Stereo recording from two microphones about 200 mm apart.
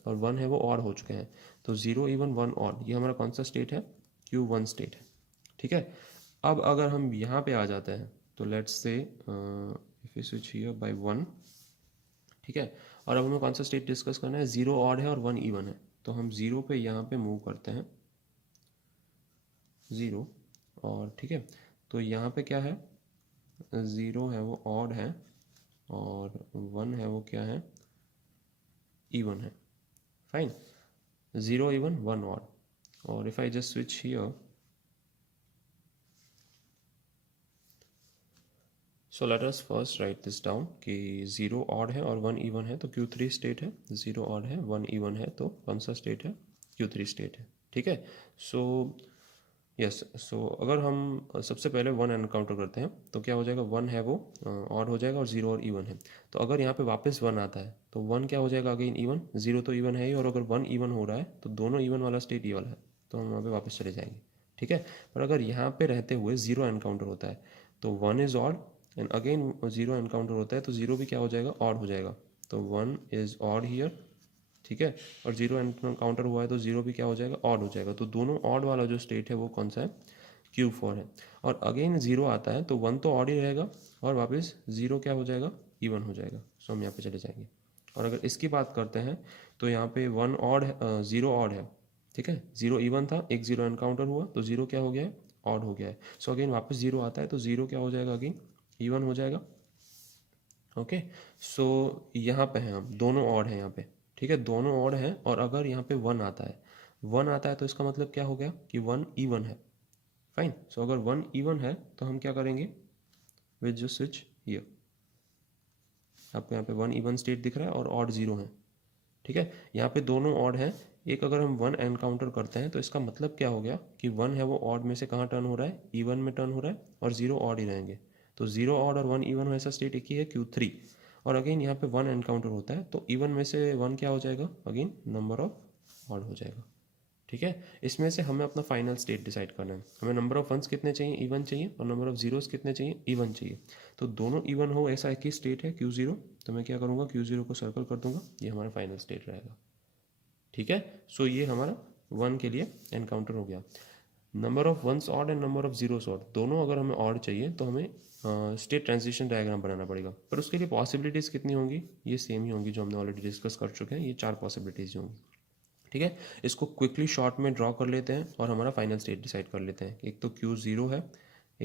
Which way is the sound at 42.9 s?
45° right (ahead or behind).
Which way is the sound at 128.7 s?
45° right (ahead or behind).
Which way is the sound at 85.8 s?
50° right (ahead or behind).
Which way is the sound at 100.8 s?
45° right (ahead or behind).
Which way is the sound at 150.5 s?
40° right (ahead or behind).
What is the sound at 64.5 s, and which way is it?
Speech, 45° right (ahead or behind).